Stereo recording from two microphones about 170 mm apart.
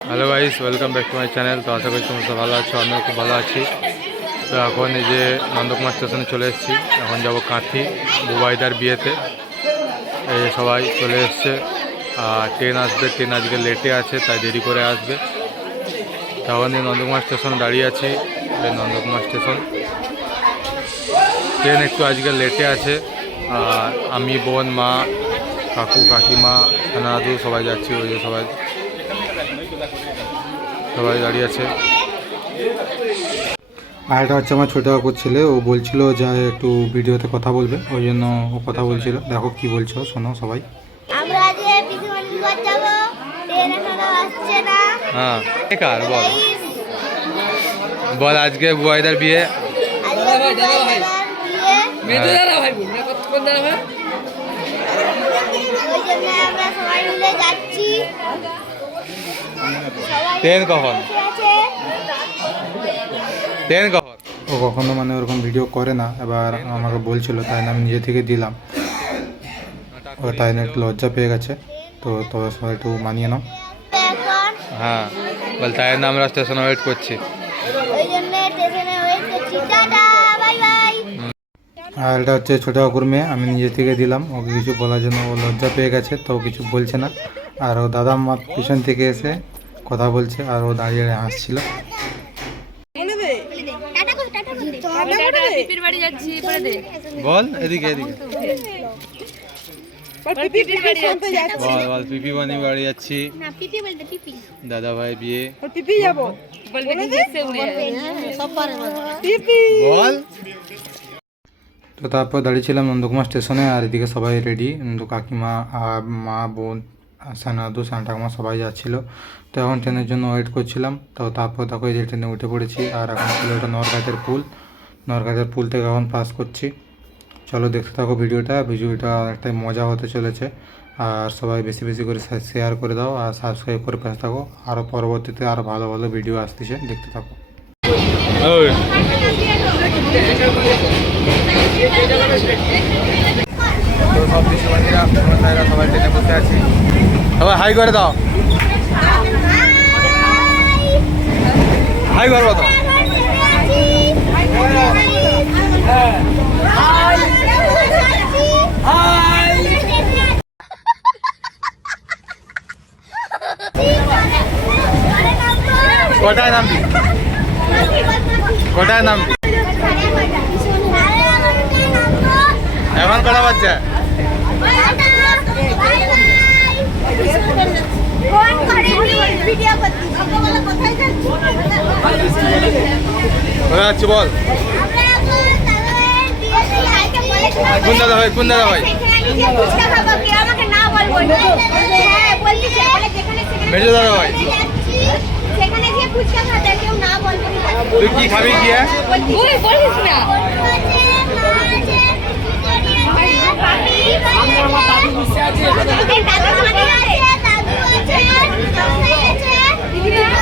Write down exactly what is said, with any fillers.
Hello guys, welcome back to my channel. তো আশা করি তোমরা ভালো আছো, আমিও খুব ভালো আছি। তো এখন এই যে নন্দকুমার স্টেশনে চলে এসেছি, এখন যাব কাঁথি বুবাইদার বিয়েতে। এই সবাই চলে এসছে, আর ট্রেন আসবে, ট্রেন আজকে লেটে আছে তাই দেরি করে আসবে। তখন এই নন্দকুমার স্টেশনে দাঁড়িয়ে আছি, এই নন্দকুমার স্টেশন। ট্রেন একটু আজকে লেটে আছে, আর আমি, বোন, মা, কাকু, কাকিমা, নাদু সবাই যাচ্ছি। ওই যে সবাই সবাই দাঁড়িয়ে আছে। আর এটা হচ্ছে আমার ছোটো কাকুর ছেলে, ও বলছিল যে একটু ভিডিওতে কথা বলবে, ওই জন্য ও কথা বলছিল। দেখো কি বলছো, শোনো সবাই। আমরা আজকে পিসিমণির ঘর যাব, ট্রেন এখনো আসছে না। হ্যাঁ, কার বল বল আজকে বুবাইদার বিয়ে। আজকে বুবাইদার বিয়ে মেজো দাদা ভাই বোন না, কতক্ষণ দাদা ভাই, ওই জন্য আমরা সবাই মিলে যাচ্ছি। ট্রেন কখন? ট্রেন কখন? ও কখনো মানে ওরকম ভিডিও করে না, এবার আমাকে বলছিল তাই না আমি নিজে থেকে দিলাম। ও তাই না একটু লজ্জা পেয়ে গেছে, তো তোরা সবাই একটু মানিয়ে নাও। হ্যাঁ বল, তাই না আমরা স্টেশনে ওয়েট করছি। আর এটা হচ্ছে ছোটো কাকুর মেয়ে, আমি নিজে থেকে দিলাম। ওকে কিছু বলার জন্য ও লজ্জা পেয়ে গেছে, তো কিছু বলছে না। আর ও দাদা মা পিছন থেকে এসে কথা বলছে, আর ও দাঁড়িয়ে হাসছিল। বল এদিকে এদিকে বল বল পিপি বানি বাড়ি যাচ্ছি, দাদা ভাই বিয়ে। পিপি যাবো বল। তো তারপর দাঁড়িয়েছিলাম নন্দকুমার স্টেশনে, আর এদিকে সবাই রেডি। তো কাকিমা আর মা, বোন, সানাদু, সানা ঠাকুমা সবাই যাচ্ছিলো। তো এখন ট্রেনের জন্য ওয়েট করছিলাম। তো তারপর দেখো এই যে ট্রেনে উঠে পড়েছি, আর এখন ছিল ওটা নরঘাটের পুল। নরঘাটের পুল থেকে এখন পাস করছি। চলো দেখতে থাকো ভিডিওটা, ভিডিওটা অনেকটাই মজা হতে চলেছে। আর সবাই বেশি বেশি করে শেয়ার করে দাও, আর সাবস্ক্রাইব করে পাশে থাকো। আরও পরবর্তীতে আরও ভালো ভালো ভিডিও আসতেছে, দেখতে থাকো। সব বিশ্ববাসীরা সবাই ট্রেনে বসে আছি, সবাই হাই করে দাও, হাই করবো তো। কটায় নামবি? কটায় নামবি? এখন কটা বাচ্চা? যাচ্ছি বল। কোন দাদা ভাই? কোন দাদা ভাই? মেজো দাদা ভাই। তুই কি খাবি? কি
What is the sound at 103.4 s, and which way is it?
Speech, 70° left (ahead or behind).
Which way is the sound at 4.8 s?
10° left (ahead or behind).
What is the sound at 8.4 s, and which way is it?
Speech, 10° left (ahead or behind).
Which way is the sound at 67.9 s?
20° right (ahead or behind).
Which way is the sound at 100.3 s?
55° left (ahead or behind).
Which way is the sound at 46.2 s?
25° left (ahead or behind).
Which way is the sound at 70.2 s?
20° right (ahead or behind).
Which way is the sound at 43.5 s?
25° left (ahead or behind).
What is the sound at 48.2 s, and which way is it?
A man's voice, 10° left (ahead or behind).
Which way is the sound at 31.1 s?
20° left (ahead or behind).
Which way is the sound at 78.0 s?
25° left (ahead or behind).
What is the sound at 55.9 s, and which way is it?
Children playing, 20° left (ahead or behind).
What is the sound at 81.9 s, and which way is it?
Speech, 20° right (ahead or behind).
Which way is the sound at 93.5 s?
80° left.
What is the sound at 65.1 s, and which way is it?
Speech, 20° right (ahead or behind).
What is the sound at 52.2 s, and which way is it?
A woman's voice, 70° left (ahead or behind).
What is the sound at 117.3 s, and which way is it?
Speech, 10° right (ahead or behind).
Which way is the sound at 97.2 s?
45° right (ahead or behind).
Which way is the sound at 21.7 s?
5° left (ahead or behind).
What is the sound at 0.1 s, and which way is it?
Speech, 5° left (ahead or behind).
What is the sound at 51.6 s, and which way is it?
Children playing, 90° left.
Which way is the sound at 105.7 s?
55° left (ahead or behind).